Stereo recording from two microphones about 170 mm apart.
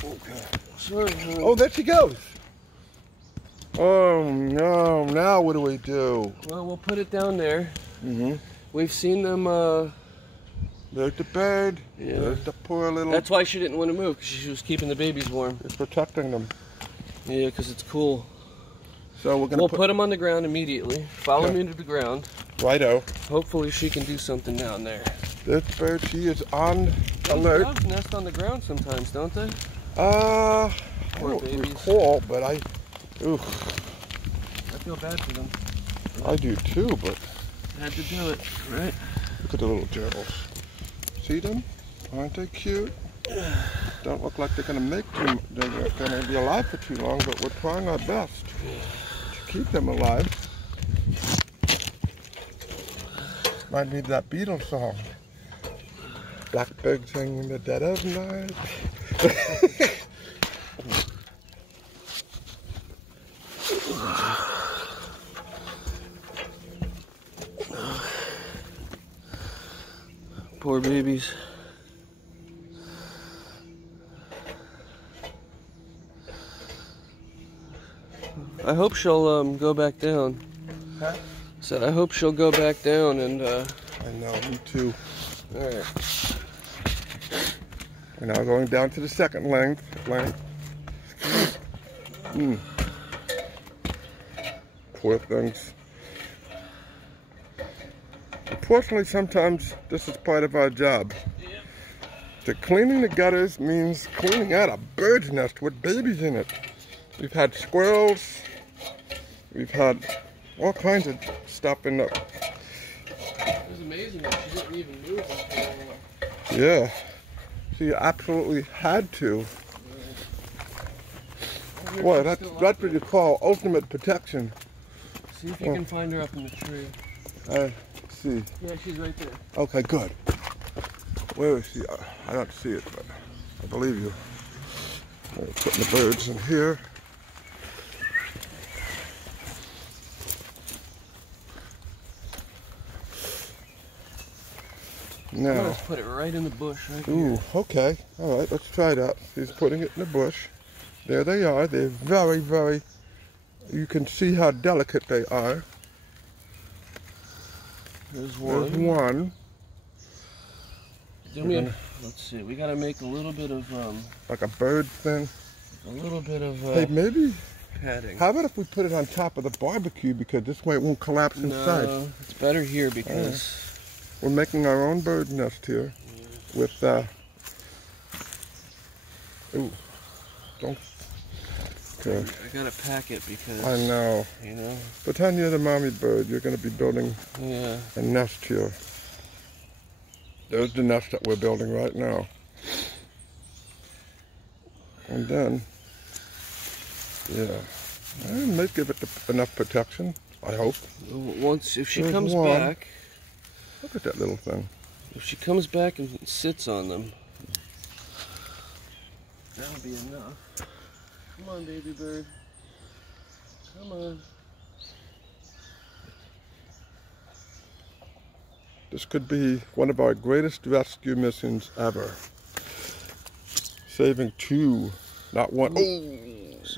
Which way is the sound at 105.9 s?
20° right (ahead or behind).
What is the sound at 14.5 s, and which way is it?
Speech, 30° left (ahead or behind).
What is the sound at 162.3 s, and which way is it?
Speech, 40° right (ahead or behind).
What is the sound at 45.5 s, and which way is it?
Speech, centre (ahead or behind).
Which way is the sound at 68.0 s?
10° left (ahead or behind).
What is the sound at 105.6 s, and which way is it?
Speech, 5° right (ahead or behind).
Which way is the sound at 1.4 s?
5° right (ahead or behind).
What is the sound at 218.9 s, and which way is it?
Speech, centre (ahead or behind).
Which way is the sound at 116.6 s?
20° right (ahead or behind).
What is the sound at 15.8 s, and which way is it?
Speech, 5° right (ahead or behind).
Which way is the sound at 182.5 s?
65° right (ahead or behind).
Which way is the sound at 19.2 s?
5° right (ahead or behind).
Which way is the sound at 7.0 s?
Centre (ahead or behind).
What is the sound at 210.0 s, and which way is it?
Speech, 25° right (ahead or behind).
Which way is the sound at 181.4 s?
20° right (ahead or behind).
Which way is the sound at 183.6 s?
15° right (ahead or behind).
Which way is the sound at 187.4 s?
35° right (ahead or behind).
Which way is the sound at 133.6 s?
15° right (ahead or behind).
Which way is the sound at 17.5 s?
25° left (ahead or behind).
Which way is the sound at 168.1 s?
20° right (ahead or behind).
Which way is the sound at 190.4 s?
10° right (ahead or behind).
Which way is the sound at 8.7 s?
10° left (ahead or behind).